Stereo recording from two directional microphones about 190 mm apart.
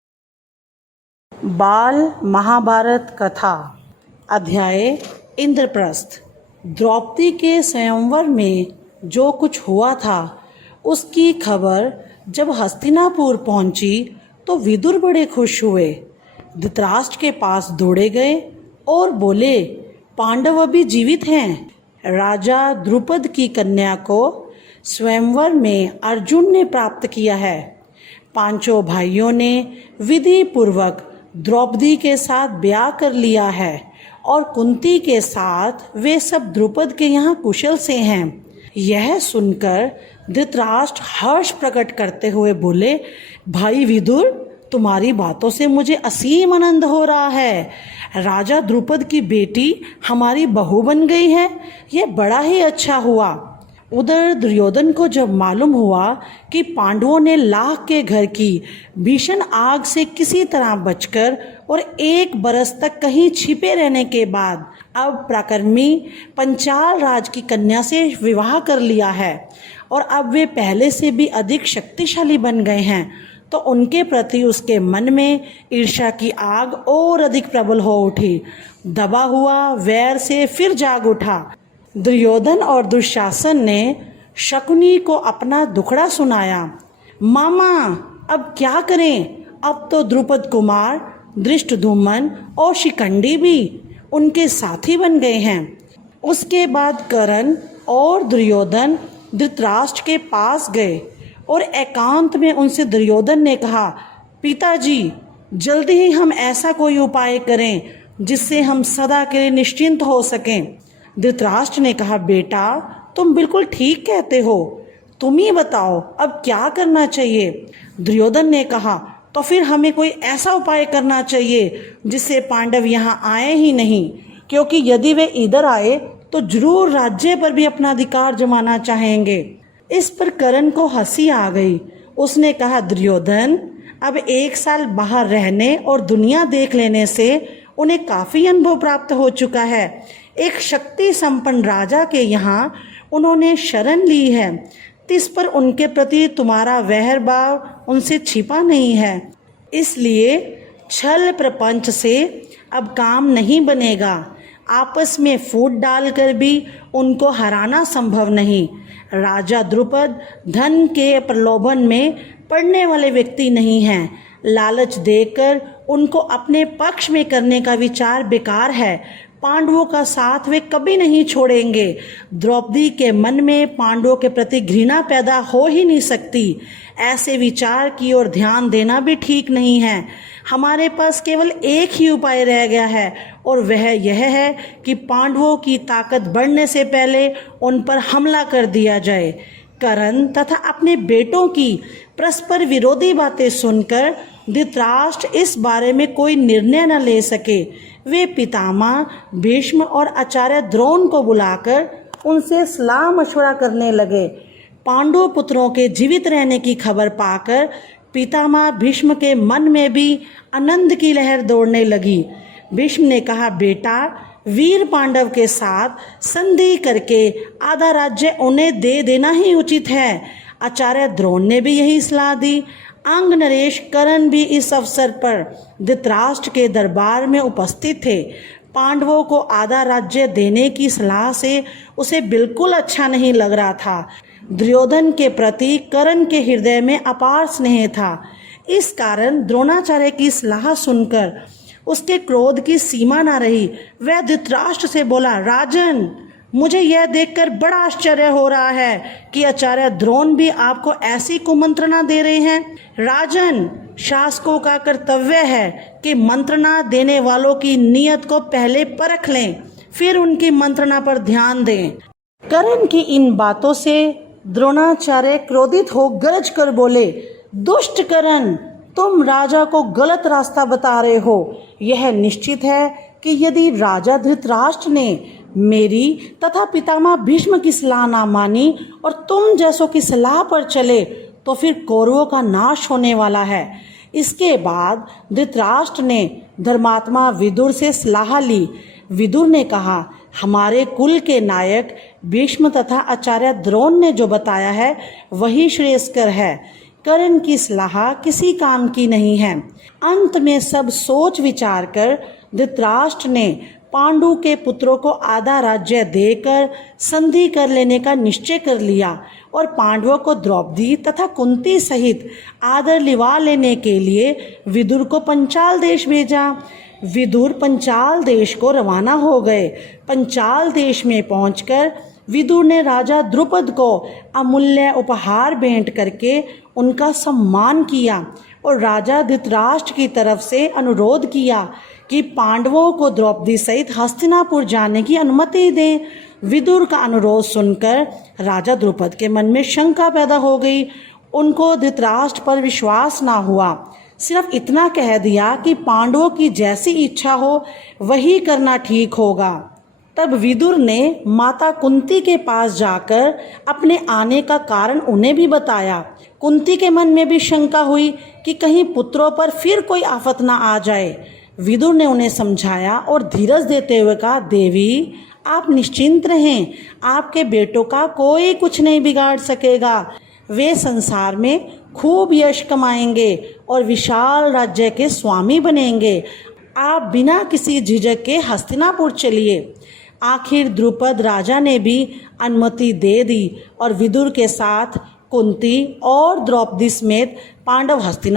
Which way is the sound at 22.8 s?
30° left (ahead or behind).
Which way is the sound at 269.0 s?
20° left (ahead or behind).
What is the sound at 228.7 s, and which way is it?
A woman's voice, 40° left (ahead or behind).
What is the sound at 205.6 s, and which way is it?
A woman's voice, 40° left (ahead or behind).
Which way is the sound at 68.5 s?
35° left (ahead or behind).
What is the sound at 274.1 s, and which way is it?
A woman's voice, 20° left (ahead or behind).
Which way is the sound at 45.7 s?
35° left (ahead or behind).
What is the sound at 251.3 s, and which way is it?
A woman's voice, 40° left (ahead or behind).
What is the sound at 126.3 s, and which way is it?
A woman's voice, 30° left (ahead or behind).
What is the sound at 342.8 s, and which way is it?
A woman's voice, 30° left (ahead or behind).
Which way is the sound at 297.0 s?
30° left (ahead or behind).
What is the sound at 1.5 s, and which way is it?
Speech, 15° right (ahead or behind).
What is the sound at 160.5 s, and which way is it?
A woman's voice, 45° left (ahead or behind).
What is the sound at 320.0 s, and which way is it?
A man's voice, 35° left (ahead or behind).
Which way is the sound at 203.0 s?
15° right (ahead or behind).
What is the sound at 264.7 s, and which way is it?
A woman's voice, 15° left (ahead or behind).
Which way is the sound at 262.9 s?
30° right (ahead or behind).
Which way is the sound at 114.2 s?
35° left (ahead or behind).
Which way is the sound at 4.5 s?
30° left (ahead or behind).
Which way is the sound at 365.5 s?
30° left (ahead or behind).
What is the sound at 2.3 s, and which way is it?
Music, 20° right (ahead or behind).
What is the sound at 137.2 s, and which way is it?
A woman's voice, 40° left (ahead or behind).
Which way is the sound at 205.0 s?
30° left (ahead or behind).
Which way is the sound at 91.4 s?
35° left (ahead or behind).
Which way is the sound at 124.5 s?
Centre (ahead or behind).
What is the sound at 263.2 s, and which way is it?
A woman's voice, 10° right (ahead or behind).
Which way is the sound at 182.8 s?
45° left (ahead or behind).